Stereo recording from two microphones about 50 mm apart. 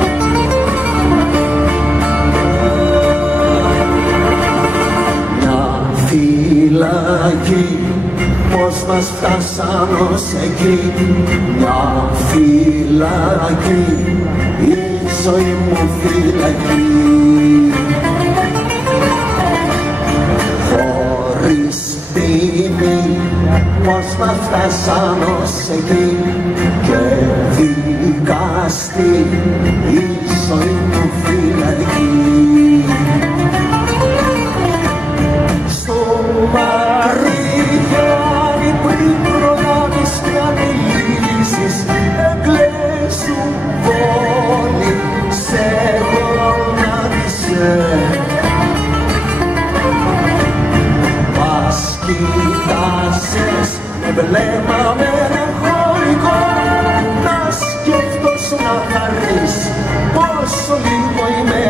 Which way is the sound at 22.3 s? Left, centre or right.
Right.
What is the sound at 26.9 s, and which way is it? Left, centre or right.
Music, right.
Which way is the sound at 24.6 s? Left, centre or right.
Right.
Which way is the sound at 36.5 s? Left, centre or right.
Right.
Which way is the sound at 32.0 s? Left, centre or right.
Right.